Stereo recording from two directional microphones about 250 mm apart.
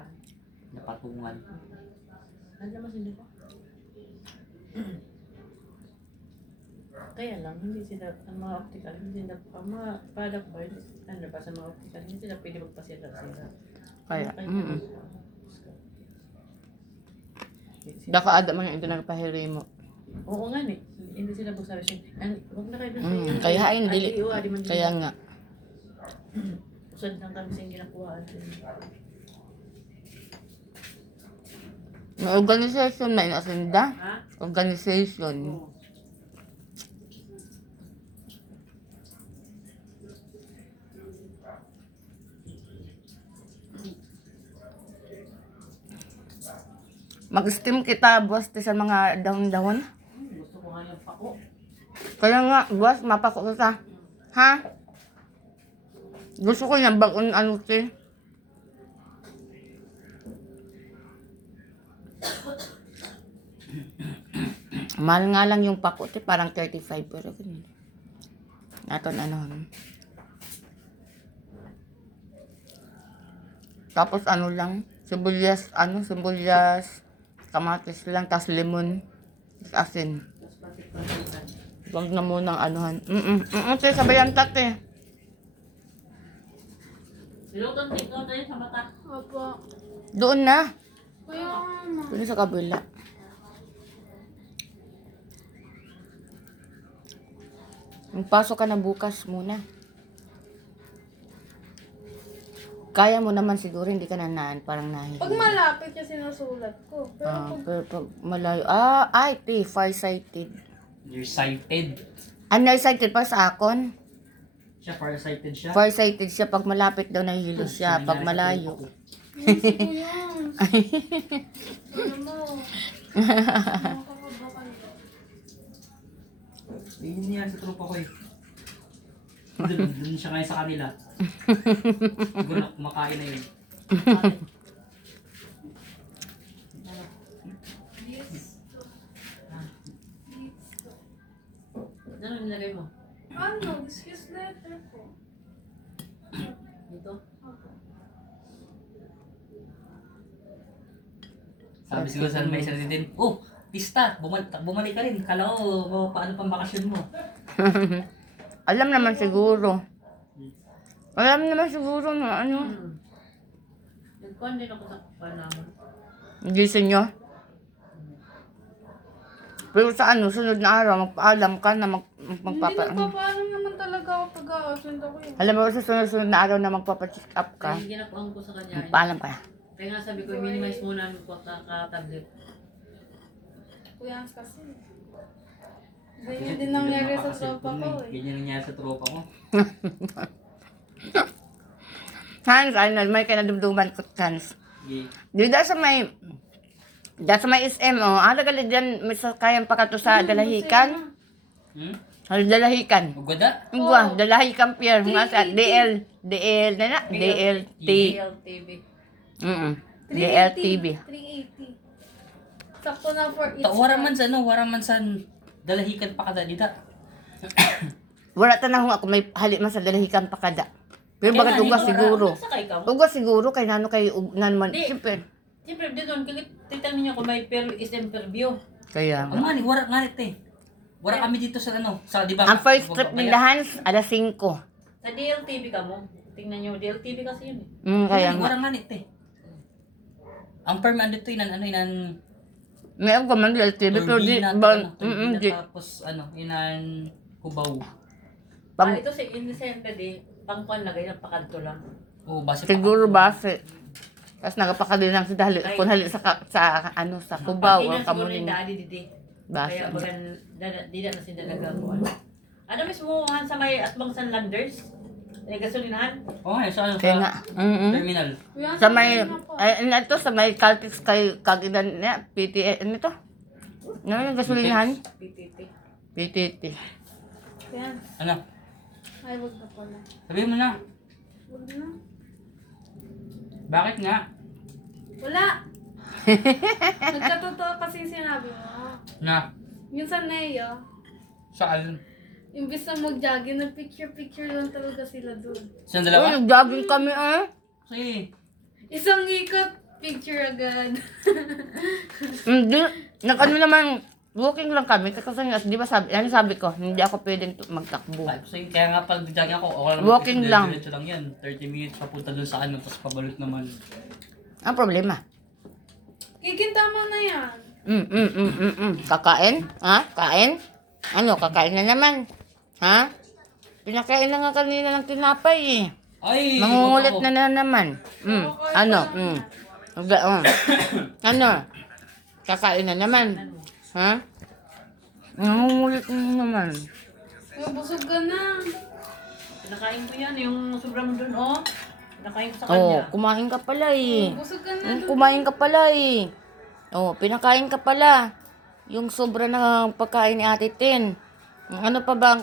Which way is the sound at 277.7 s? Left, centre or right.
Centre.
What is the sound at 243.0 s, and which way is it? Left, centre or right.
A woman's voice, centre.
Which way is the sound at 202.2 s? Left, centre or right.
Centre.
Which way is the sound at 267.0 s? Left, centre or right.
Centre.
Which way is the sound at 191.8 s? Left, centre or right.
Centre.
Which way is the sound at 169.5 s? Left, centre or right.
Centre.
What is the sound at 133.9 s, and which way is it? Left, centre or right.
Speech, centre.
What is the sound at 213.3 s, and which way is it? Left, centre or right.
A woman's voice, centre.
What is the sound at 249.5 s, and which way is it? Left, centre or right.
A woman's voice, left.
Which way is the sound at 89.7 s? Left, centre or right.
Centre.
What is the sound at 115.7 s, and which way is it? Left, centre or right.
A woman's voice, centre.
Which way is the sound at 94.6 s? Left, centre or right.
Centre.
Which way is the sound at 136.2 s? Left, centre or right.
Centre.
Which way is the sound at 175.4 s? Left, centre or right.
Centre.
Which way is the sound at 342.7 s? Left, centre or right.
Right.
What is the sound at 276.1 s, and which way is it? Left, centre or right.
A woman's voice, centre.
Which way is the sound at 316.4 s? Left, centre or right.
Centre.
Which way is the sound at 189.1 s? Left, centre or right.
Centre.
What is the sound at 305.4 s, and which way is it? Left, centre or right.
Speech, centre.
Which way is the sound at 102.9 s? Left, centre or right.
Centre.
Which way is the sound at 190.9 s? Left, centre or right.
Centre.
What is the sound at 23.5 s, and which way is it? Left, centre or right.
A woman's voice, centre.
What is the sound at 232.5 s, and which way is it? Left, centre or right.
Speech, centre.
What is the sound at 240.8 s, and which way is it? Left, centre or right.
A woman's voice, left.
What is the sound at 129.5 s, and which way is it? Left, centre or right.
Speech, centre.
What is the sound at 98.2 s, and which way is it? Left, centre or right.
A woman's voice, centre.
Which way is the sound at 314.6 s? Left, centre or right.
Centre.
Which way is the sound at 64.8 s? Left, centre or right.
Centre.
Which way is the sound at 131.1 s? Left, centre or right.
Centre.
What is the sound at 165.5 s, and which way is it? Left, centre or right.
A woman's voice, centre.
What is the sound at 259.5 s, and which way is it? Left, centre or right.
A woman's voice, centre.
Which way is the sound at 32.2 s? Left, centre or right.
Centre.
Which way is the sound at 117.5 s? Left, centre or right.
Centre.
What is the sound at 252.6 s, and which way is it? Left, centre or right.
A woman's voice, centre.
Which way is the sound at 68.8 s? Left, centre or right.
Centre.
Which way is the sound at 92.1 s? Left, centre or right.
Centre.